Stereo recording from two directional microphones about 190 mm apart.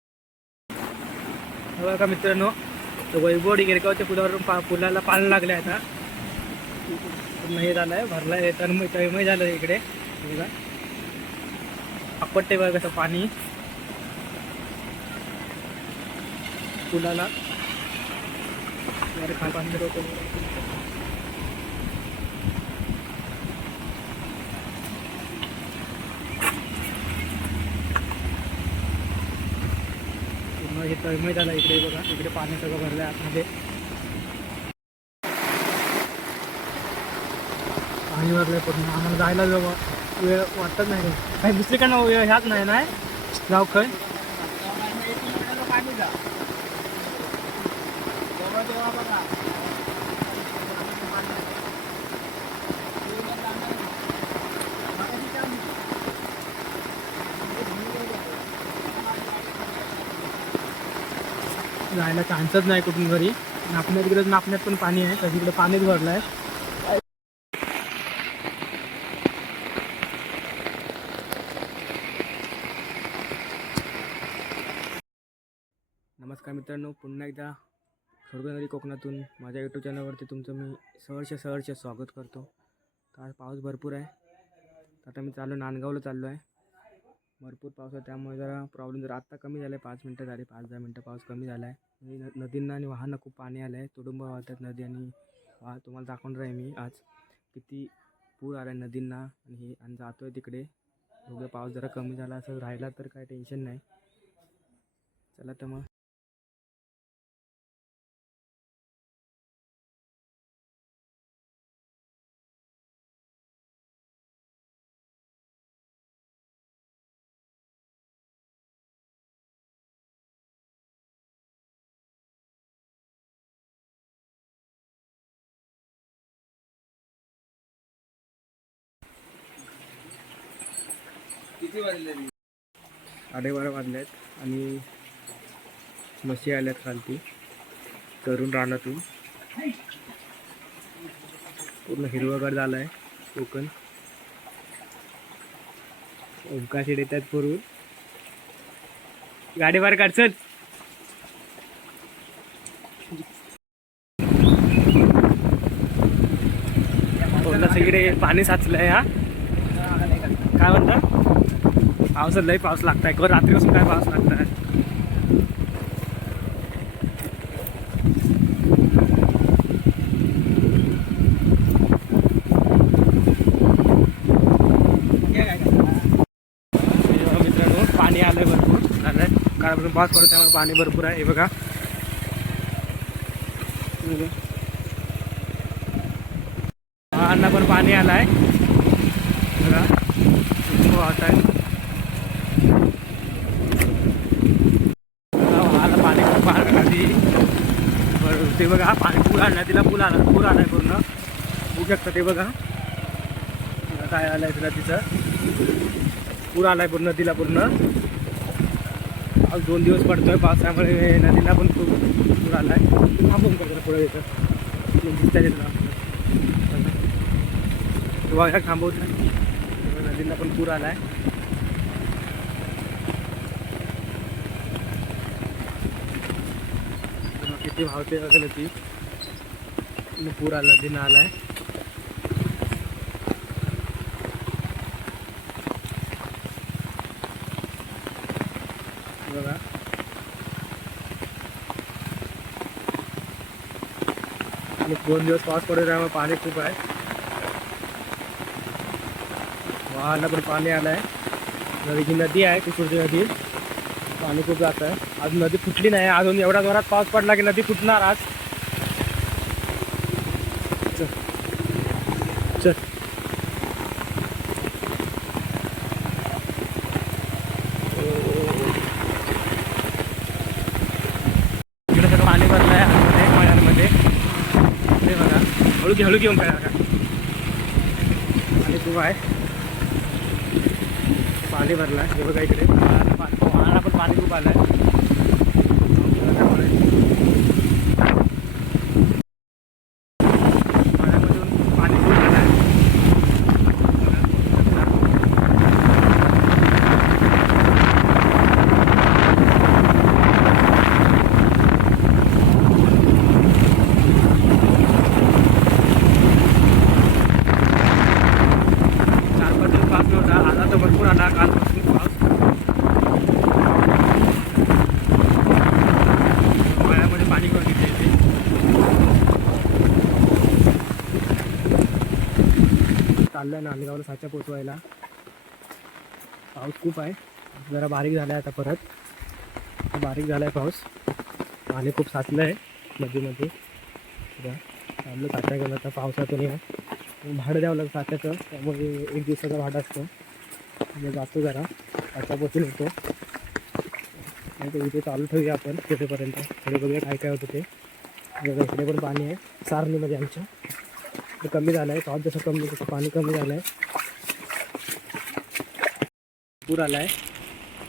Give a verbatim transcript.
बघा मित्रांनो, वैभव गिरगावच्या पुलावरून पुलाला पाणी लागले आता हे झालं आहे, भरला आहे, तन्मय तळमय झालं इकडे. बघा आपटते बघा कसं पाणी पुलाला. पाणी होतं हे तळमय झालं इकडे. बघा इकडे पाणी सगळं भरलं आहे आतमध्ये. पाणी भरलं आहे पूर्ण. आम्हाला जायला वेळ वाटत नाही काही दुसरीकडनं वेळ ह्याच नाही ना जाऊ खय. जायला चान्सच नाही कुठून घरी. नापण्यात गेलं नापण्यात पण पाणी आहे, सगळीकडे पाणीच भरलं आहे. नमस्कार मित्रांनो, पुन्हा एकदा स्वर्गनगरी कोकणातून माझ्या यूट्यूब चॅनलवरती तुमचं मी सहर्ष सहर्ष स्वागत करतो. तर आज पाऊस भरपूर आहे. आता मी चाललो नांदगावला चाललो आहे. भरपूर पाऊस आहे त्यामुळे जरा प्रॉब्लेम. जर आत्ता कमी झालं आहे, पाच मिनटं झाले, पाच दहा मिनटं पाऊस कमी झाला आहे. नदींना आणि वाहनांना खूप पाणी आलं आहे. तुडुंब वाहतात नदी आणि वाह. तुम्हाला दाखवणार आहे मी आज किती पूर आला आहे नदींना. आणि हे आणि जातो आहे तिकडे. दोघे पाऊस जरा कमी झाला असं राहिला तर काय टेन्शन नाही. चला तर मग किती वाजले? साडेबारा वाजले आहेत आणि म्हशी आल्यात खालती चरून रानातून. पूर्ण हिरवगार झालं आहे कोकण. ओंकार शेड येतात पूर्वी. गाडी बाहेर काढचल. पूर्ण सगळे पाणी साचलंय. हा काय म्हणता? पावसात लई पाऊस लागताय. कर रात्रीपासून काय पाऊस लागताय. मित्रांनो पाणी आलंय भरपूर झालंय. काळापासून पाऊस पडतो त्यामुळे पाणी भरपूर आहे. हे बघा वाहनांना पण पाणी आलं आहे बघा, वाहत आहे वाहाला पाणी खूप नदी बरं ते बघा, पाणी पूर आलं नदीला, पूल आला पूर आला आहे पूर्ण, बघू शकता ते बघा काय आलं आहे नदीचं, पूर आला आहे पूर्ण नदीला पूर्ण. आज दोन दिवस पडतोय पावसामुळे नदीला पण खूप पूर आला आहे. थांबून काय पुढे येतं दिसतात येतं बघा, थांबवतं नदीला पण पूर आला आहे. किती भावते वगैरे ती पूर आला नदीनं आला आहे. बघा दोन दिवस पाऊस पडत आहे, पाणी खूप आहे, वाहनाला पण पाणी आलं आहे. नदी जी नदी आहे कुकुर्दी नदी, पाणी खूप जात आहे. आज नदी फुटली नाही, अजून एवढ्या जोरात पाऊस पडला की नदी फुटणार आज. चल चल इकडे सगळं पाणी भरलं आहे आतमध्ये मळ्यांमध्ये. ते बघा हळू घे हळू घेऊन काय पाणी खूप आहे, पाणी भरलं आहे. हे बघा इकडे वाहनाला पण पाणी खूप आलं आहे. पाण्यामधून पाणी खूप आलं आहे. चार पाच दिवस पाऊस नव्हता, आता तर भरपूर आला कालपासून पाऊस. पाण्यामध्ये पाणी बघितले इथे चाललंय नांदगावला साचा पोचवायला. पाऊस खूप आहे, जरा बारीक झाला आहे, आता परत बारीक झाला आहे पाऊस. पाणी खूप साचलं आहे नदीमध्ये. चाललं साचा घेऊन आता पावसातून या भाडं द्यावं लागतं साच्याचं, त्यामुळे एक दिवसाचं भाडं असतं. म्हणजे जातो जरा साचा पोचून येतो. इथे चालू ठेवूया आपण तिथेपर्यंत, थोडे बघूया काय काय होतं ते. इकडे पण पाणी आहे सारणीमध्ये आमच्या, ते कमी झालं आहे. पाऊस जसं कमी तसं पाणी कमी झालं आहे. पूर आला आहे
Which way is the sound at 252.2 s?
10° right (ahead or behind).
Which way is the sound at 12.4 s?
5° right (ahead or behind).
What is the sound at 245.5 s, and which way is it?
Speech, centre (ahead or behind).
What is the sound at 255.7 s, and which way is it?
Speech, 5° left (ahead or behind).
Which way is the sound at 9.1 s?
10° right (ahead or behind).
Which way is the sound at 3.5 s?
Centre (ahead or behind).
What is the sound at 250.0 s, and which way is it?
Speech, 5° right (ahead or behind).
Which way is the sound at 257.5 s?
20° right (ahead or behind).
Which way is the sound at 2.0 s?
5° right (ahead or behind).